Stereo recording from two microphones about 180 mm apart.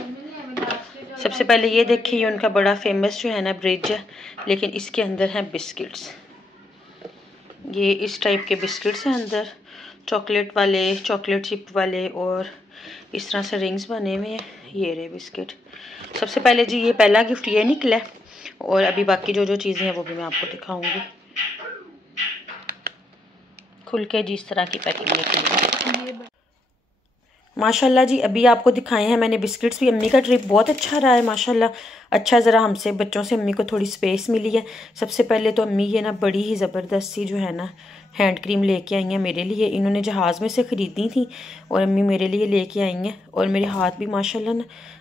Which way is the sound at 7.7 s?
Centre (ahead or behind).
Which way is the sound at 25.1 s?
65° right (ahead or behind).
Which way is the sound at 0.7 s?
Centre (ahead or behind).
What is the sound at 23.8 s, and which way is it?
Speech, centre (ahead or behind).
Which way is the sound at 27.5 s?
Centre (ahead or behind).